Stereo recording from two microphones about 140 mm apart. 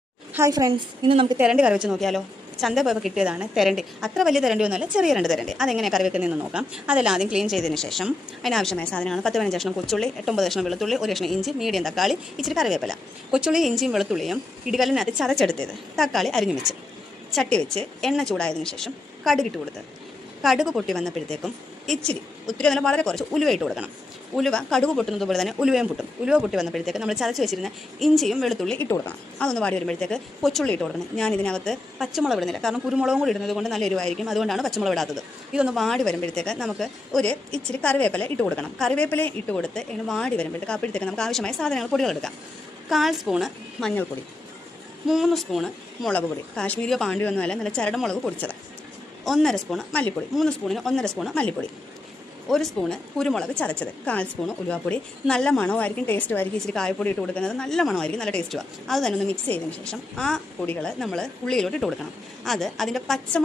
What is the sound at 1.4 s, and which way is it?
A woman's voice, 10° right (ahead or behind).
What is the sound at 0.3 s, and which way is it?
A woman's voice, 25° right (ahead or behind).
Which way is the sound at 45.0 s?
Centre (ahead or behind).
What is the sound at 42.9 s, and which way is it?
A woman's voice, centre (ahead or behind).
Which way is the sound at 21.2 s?
Centre (ahead or behind).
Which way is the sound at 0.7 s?
40° right (ahead or behind).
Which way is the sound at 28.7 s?
15° left (ahead or behind).